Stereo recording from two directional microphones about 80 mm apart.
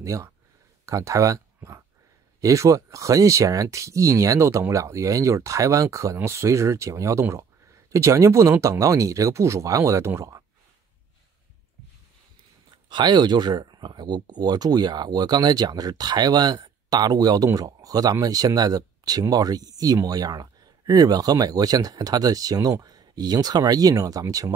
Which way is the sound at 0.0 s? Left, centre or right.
Right.